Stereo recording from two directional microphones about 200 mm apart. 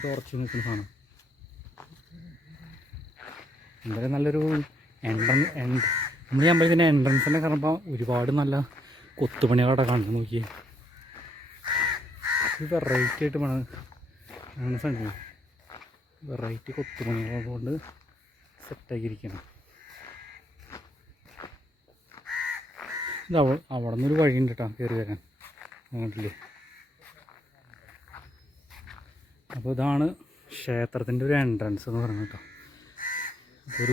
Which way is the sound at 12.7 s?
10° right (ahead or behind).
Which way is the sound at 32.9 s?
40° left (ahead or behind).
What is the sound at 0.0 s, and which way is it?
Speech, 35° left (ahead or behind).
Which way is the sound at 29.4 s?
5° right (ahead or behind).